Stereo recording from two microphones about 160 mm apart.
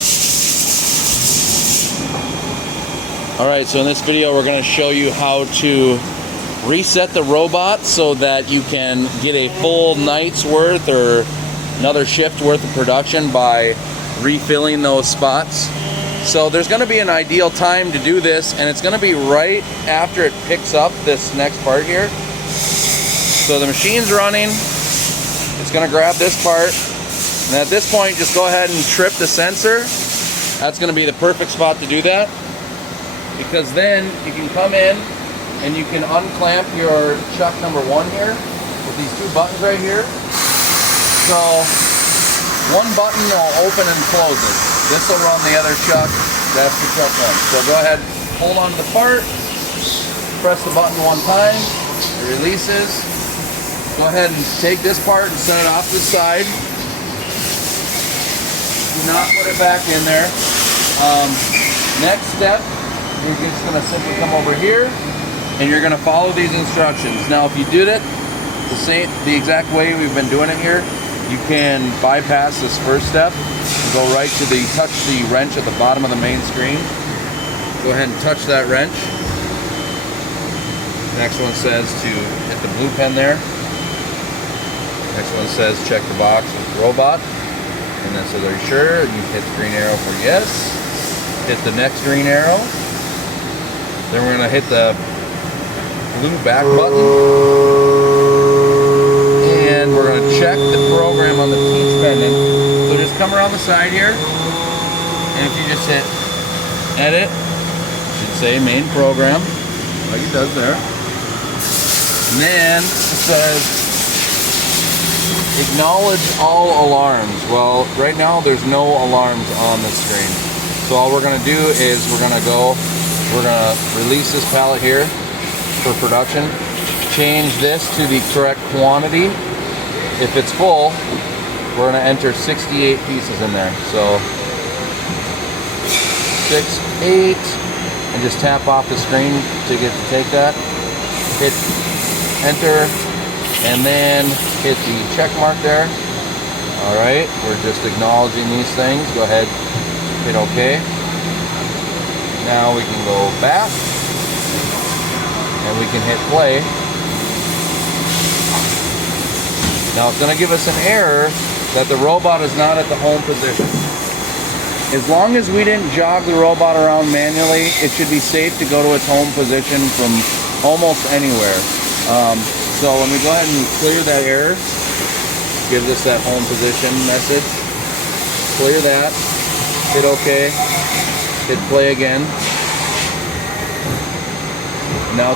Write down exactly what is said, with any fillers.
Alright, so in this video we're going to show you how to reset the robot so that you can get a full night's worth or another shift worth of production by refilling those spots. So there's going to be an ideal time to do this, and it's going to be right after it picks up this next part here. So the machine's running, it's going to grab this part, and at this point just go ahead and trip the sensor. That's going to be the perfect spot to do that, because then you can come in and you can unclamp your chuck number one here with these two buttons right here. So one button will open and close it. This will run the other chuck. That's the chuck one. So go ahead, hold on to the part, press the button one time, it releases. Go ahead and take this part and set it off to the side. Do not put it back in there. Um, next step, you're just going to simply come over here and you're going to follow these instructions. Now if you did it the same, the exact way we've been doing it here, you can bypass this first step and go right to the touch the wrench at the bottom of the main screen. Go ahead and touch that wrench. Next one says to hit the blue pen there. Next one says check the box with the robot. And then says are you sure? And you hit the green arrow for yes. Hit the next green arrow. Then we're going to hit the blue back button. And we're going to check the program on the teach pendant. So just come around the side here. And if you just hit edit, it should say main program, like it does there. And then it says acknowledge all alarms. Well, right now there's no alarms on the screen. So all we're going to do is we're going to go, we're going to release this pallet here for production. Change this to the correct quantity. If it's full, we're going to enter sixty-eight pieces in there. So six, eight, and just tap off the screen to get to take that. Hit enter, and then hit the check mark there. All right, we're just acknowledging these things. Go ahead, hit OK. Now we can go back, and we can hit play. Now it's going to give us an error that the robot is not at the home position. As long as we didn't jog the robot around manually, it should be safe to go to its home position from almost anywhere. Um, so let me go ahead and clear that error. Give this that home position message. Clear that. Hit OK. Hit play again. Now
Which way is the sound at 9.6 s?
50° left (ahead or behind).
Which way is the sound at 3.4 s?
35° left (ahead or behind).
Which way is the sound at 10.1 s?
35° left (ahead or behind).